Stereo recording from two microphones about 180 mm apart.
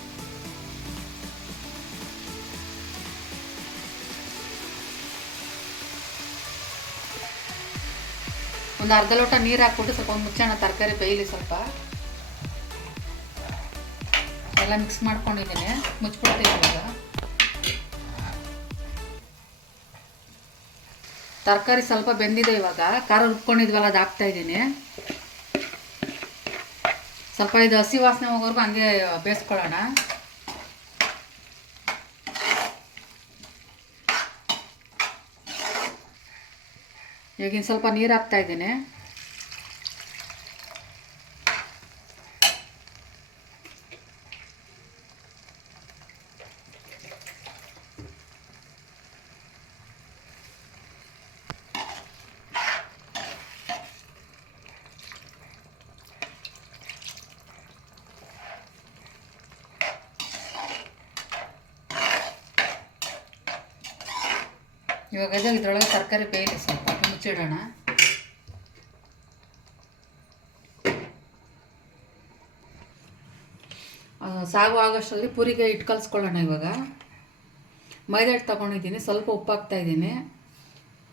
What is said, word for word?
ಒಂದು ಅರ್ಧ ಲೋಟ ನೀರು ಹಾಕ್ಬಿಟ್ಟು ಸ್ವಲ್ಪ ಒಂದು ಮುಚ್ಚೋಣ, ತರಕಾರಿ ಬೇಯಲಿ ಸ್ವಲ್ಪ. ಎಲ್ಲ ಮಿಕ್ಸ್ ಮಾಡ್ಕೊಂಡಿದ್ದೀನಿ, ಮುಚ್ಚಿಬಿಡ್ತೀನಿ ಇವಾಗ. ತರಕಾರಿ ಸ್ವಲ್ಪ ಬೆಂದಿದೆ, ಇವಾಗ ಖಾರ ರುಬ್ಕೊಂಡಿದ್ವಲ್ಲ ಅದು ಹಾಕ್ತಾಯಿದ್ದೀನಿ. ಸ್ವಲ್ಪ ಇದು ಹಸಿ ವಾಸನೆ ಹೋಗೋರ್ಗು ಹಂಗೆ ಬೇಯಿಸ್ಕೊಳ್ಳೋಣ. ಈಗಿನ ಸ್ವಲ್ಪ ನೀರು ಹಾಕ್ತಾಯಿದ್ದೀನಿ. ಇವಾಗ ಇದರೊಳಗೆ ತರಕಾರಿ ಬೇಯಲಿ ಸ್ವಲ್ಪ, ಮುಚ್ಚಿಡೋಣ. ಸಾಗು ಆಗೋಷ್ಟರಲ್ಲಿ ಪೂರಿಗೆ ಹಿಟ್ಟು ಕಲಿಸ್ಕೊಳ್ಳೋಣ. ಇವಾಗ ಮೈದಾ ಹಿಟ್ಟು ತೊಗೊಂಡಿದ್ದೀನಿ, ಸ್ವಲ್ಪ ಉಪ್ಪು ಹಾಕ್ತಾಯಿದ್ದೀನಿ.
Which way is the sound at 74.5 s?
50° right (ahead or behind).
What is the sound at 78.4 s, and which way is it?
A woman's voice, 50° right (ahead or behind).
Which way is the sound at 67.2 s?
60° left (ahead or behind).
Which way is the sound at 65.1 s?
60° left (ahead or behind).